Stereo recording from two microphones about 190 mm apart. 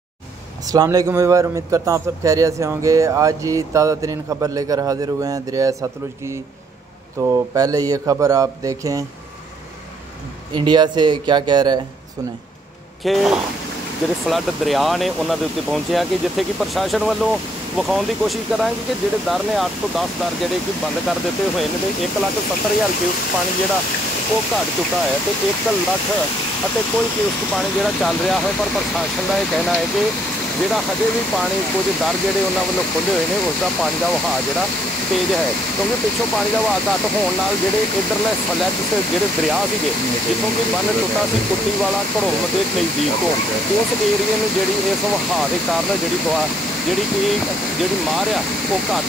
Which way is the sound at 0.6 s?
20° right (ahead or behind).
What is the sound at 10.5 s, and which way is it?
Speech, 25° right (ahead or behind).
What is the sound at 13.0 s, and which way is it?
Speech, centre (ahead or behind).